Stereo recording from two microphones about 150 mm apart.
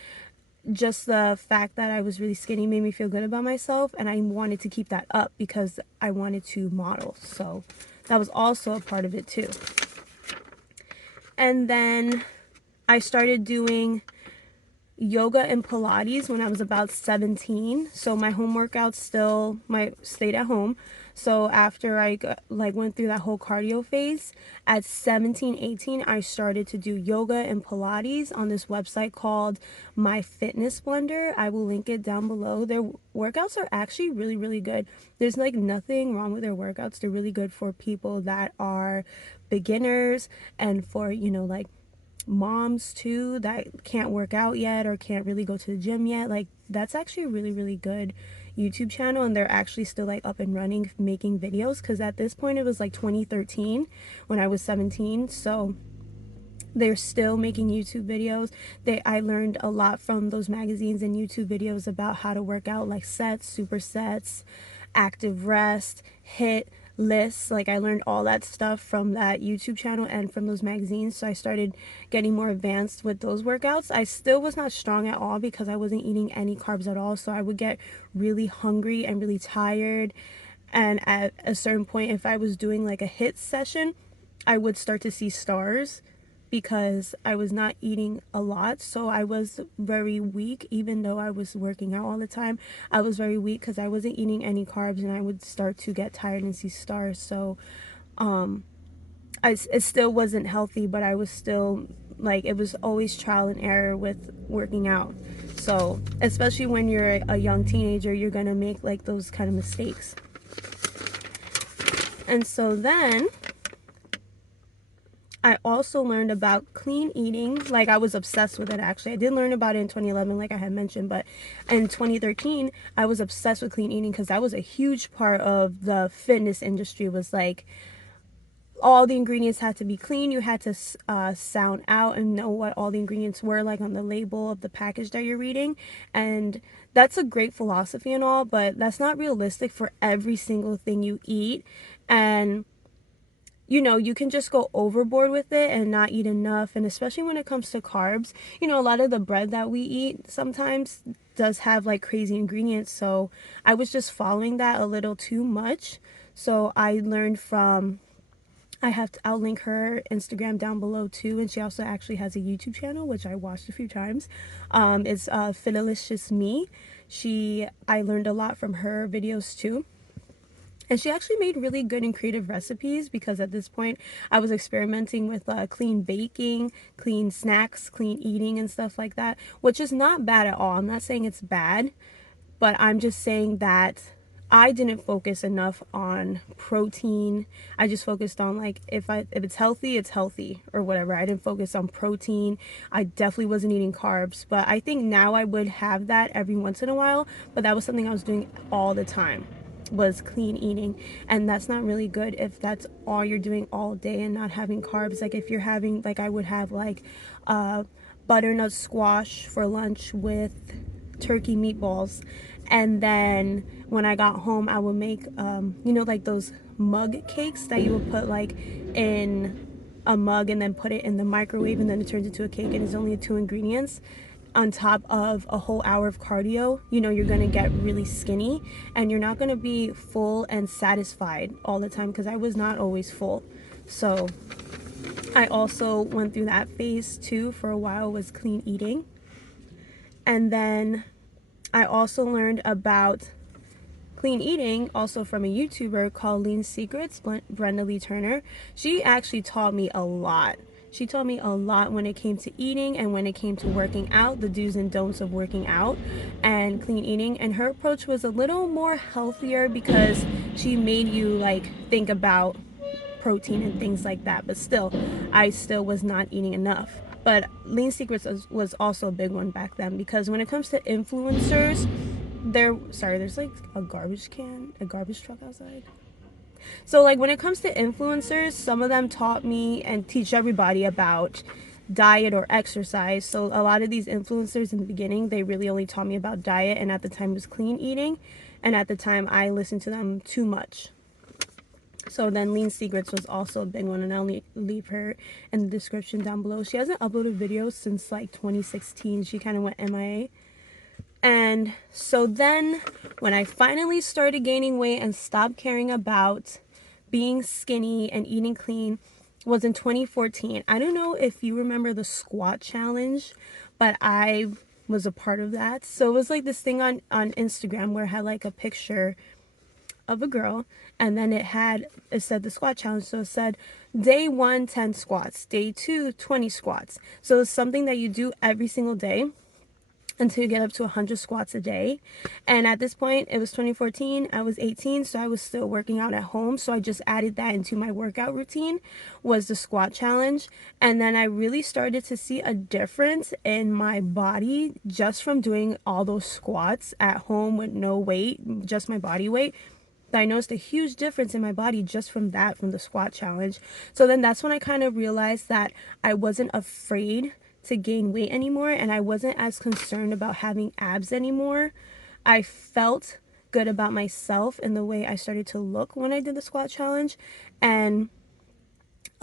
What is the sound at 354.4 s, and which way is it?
Speech, 35° left (ahead or behind).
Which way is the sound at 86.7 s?
40° left (ahead or behind).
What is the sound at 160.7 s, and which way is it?
Speech, 25° left (ahead or behind).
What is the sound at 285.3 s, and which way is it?
Speech, 40° left (ahead or behind).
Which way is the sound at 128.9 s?
35° left (ahead or behind).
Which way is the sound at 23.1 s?
35° left (ahead or behind).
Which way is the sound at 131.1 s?
35° left (ahead or behind).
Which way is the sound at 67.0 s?
40° left (ahead or behind).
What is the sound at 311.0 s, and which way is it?
Speech, 55° left (ahead or behind).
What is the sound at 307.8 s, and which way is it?
Speech, 35° left (ahead or behind).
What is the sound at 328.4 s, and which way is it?
Speech, 40° left (ahead or behind).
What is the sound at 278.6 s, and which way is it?
Speech, 35° left (ahead or behind).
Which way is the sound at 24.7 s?
35° left (ahead or behind).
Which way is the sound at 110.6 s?
90° left.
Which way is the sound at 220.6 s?
40° left (ahead or behind).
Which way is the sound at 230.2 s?
35° left (ahead or behind).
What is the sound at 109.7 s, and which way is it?
Speech, 90° left.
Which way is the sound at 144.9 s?
35° left (ahead or behind).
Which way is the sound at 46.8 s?
40° left (ahead or behind).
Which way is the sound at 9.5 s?
90° left.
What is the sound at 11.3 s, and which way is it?
Speech, 40° left (ahead or behind).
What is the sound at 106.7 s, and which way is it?
Speech, 40° left (ahead or behind).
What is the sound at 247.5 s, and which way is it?
A woman's voice, 40° left (ahead or behind).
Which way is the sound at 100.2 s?
35° left (ahead or behind).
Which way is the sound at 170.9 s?
35° left (ahead or behind).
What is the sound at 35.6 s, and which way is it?
Speech, 40° left (ahead or behind).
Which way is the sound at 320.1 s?
40° left (ahead or behind).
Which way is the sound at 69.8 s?
40° left (ahead or behind).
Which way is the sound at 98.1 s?
35° left (ahead or behind).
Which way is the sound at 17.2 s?
35° left (ahead or behind).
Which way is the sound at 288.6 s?
40° left (ahead or behind).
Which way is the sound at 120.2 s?
45° left (ahead or behind).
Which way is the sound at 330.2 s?
35° left (ahead or behind).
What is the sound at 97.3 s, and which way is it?
Speech, 45° left (ahead or behind).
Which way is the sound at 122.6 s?
30° left (ahead or behind).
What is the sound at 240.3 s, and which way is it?
Speech, 55° left (ahead or behind).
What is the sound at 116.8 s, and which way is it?
Speech, 20° left (ahead or behind).